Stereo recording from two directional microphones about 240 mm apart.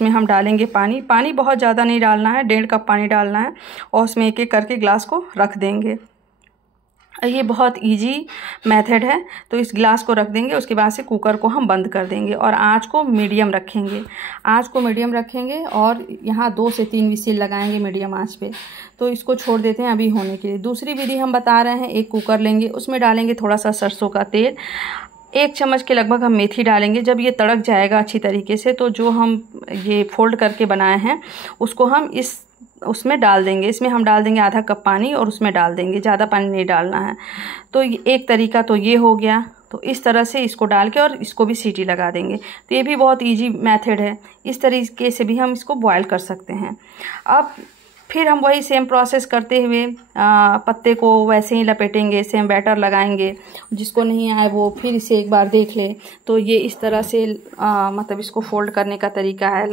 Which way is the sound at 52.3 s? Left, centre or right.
Centre.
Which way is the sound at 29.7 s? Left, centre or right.
Right.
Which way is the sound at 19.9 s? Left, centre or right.
Centre.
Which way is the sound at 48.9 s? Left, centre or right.
Right.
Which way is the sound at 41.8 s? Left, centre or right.
Right.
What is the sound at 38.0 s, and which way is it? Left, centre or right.
Speech, right.